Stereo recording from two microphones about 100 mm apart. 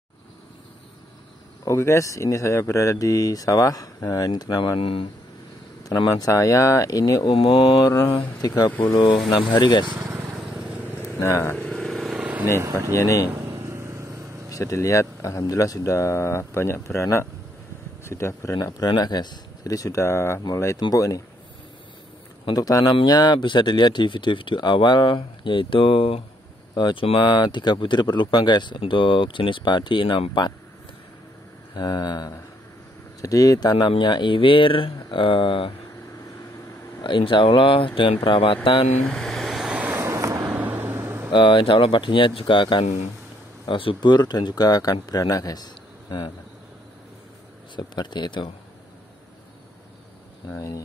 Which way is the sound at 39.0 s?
5° left (ahead or behind).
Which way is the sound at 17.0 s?
30° left (ahead or behind).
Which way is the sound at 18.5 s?
40° left (ahead or behind).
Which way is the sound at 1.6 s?
30° left (ahead or behind).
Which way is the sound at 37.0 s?
55° left (ahead or behind).